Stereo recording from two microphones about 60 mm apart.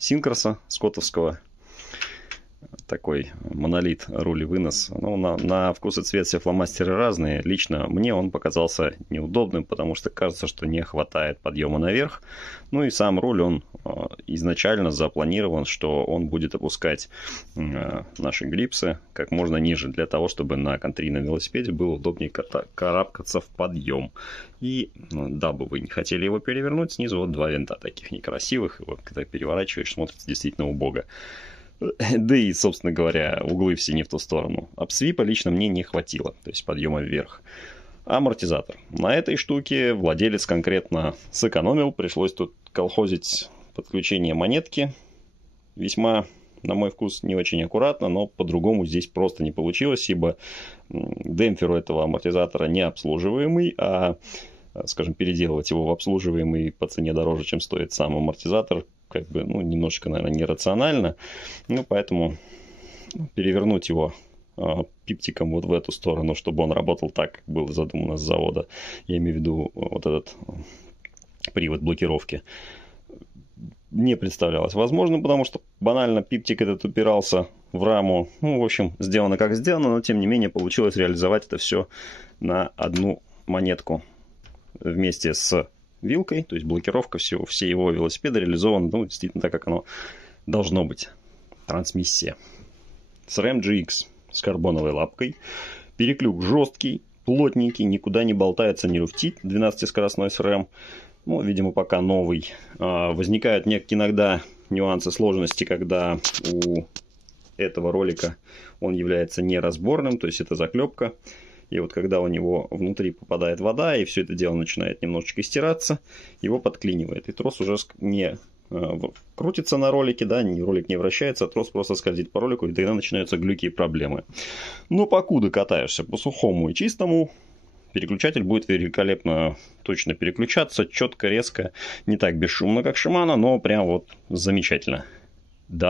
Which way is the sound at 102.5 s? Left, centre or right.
Centre.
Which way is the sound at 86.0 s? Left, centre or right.
Left.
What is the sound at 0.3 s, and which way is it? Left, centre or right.
Speech, right.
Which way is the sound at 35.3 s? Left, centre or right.
Centre.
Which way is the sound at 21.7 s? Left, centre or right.
Centre.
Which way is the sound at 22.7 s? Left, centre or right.
Left.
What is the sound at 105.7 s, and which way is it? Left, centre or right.
Speech, centre.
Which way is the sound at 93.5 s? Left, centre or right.
Right.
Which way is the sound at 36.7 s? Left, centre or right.
Right.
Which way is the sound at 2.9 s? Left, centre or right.
Right.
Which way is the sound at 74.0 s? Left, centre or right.
Right.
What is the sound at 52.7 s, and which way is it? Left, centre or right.
Speech, centre.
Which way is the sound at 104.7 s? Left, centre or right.
Right.